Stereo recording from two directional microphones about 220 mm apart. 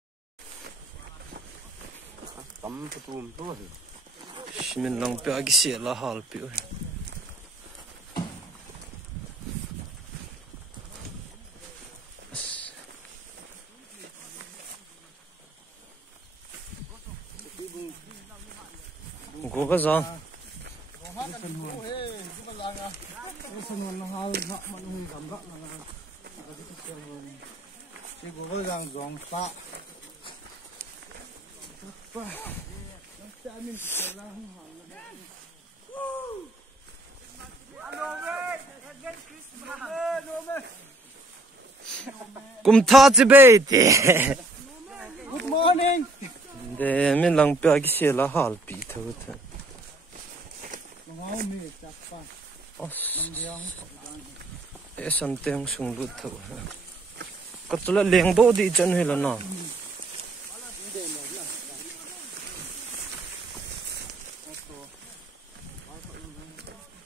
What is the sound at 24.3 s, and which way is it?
Speech, 45° right (ahead or behind).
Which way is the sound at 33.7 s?
10° left (ahead or behind).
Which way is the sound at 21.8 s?
25° left (ahead or behind).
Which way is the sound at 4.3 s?
20° right (ahead or behind).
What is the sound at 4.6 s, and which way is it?
Speech, centre (ahead or behind).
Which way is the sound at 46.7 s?
5° left (ahead or behind).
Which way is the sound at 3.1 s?
25° right (ahead or behind).